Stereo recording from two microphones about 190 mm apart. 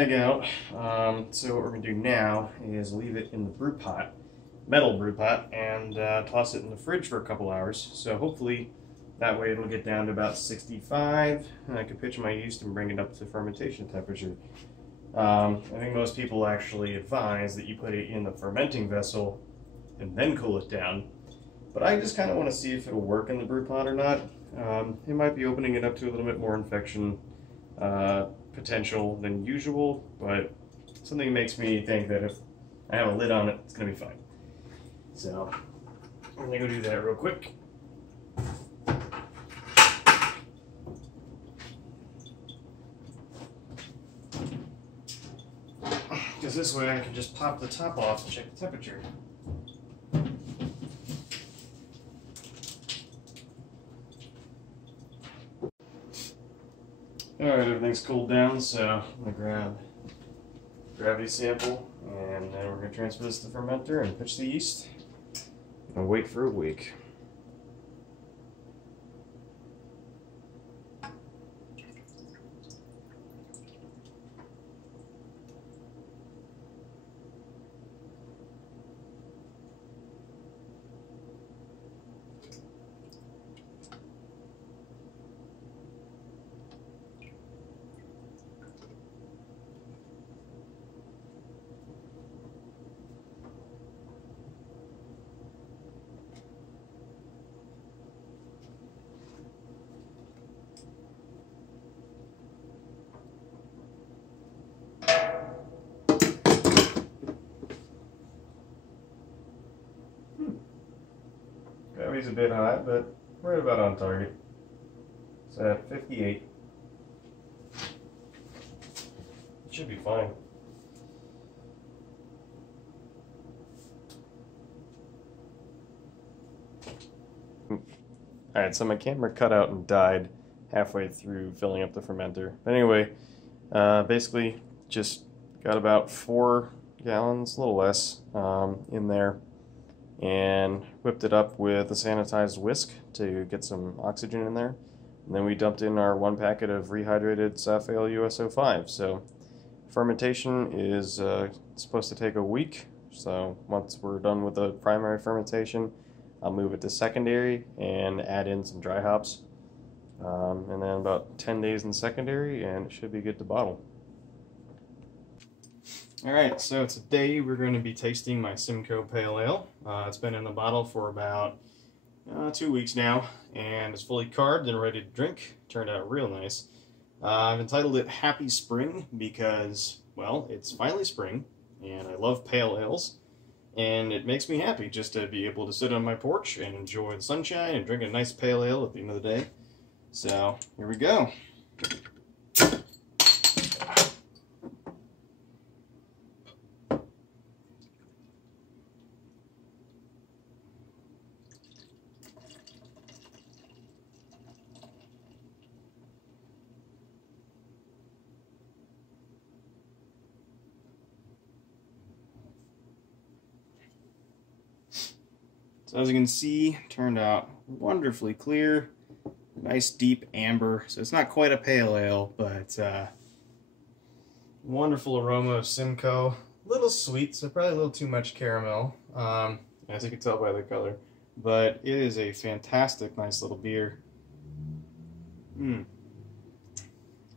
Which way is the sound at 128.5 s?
Centre (ahead or behind).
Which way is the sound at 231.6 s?
35° left (ahead or behind).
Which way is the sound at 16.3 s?
15° right (ahead or behind).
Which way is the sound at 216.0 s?
40° left (ahead or behind).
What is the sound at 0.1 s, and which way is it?
Speech, 10° right (ahead or behind).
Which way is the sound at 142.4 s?
Centre (ahead or behind).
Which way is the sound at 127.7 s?
5° right (ahead or behind).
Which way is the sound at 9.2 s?
10° right (ahead or behind).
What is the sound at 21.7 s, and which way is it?
Speech, 15° right (ahead or behind).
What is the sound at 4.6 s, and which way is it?
Speech, 5° right (ahead or behind).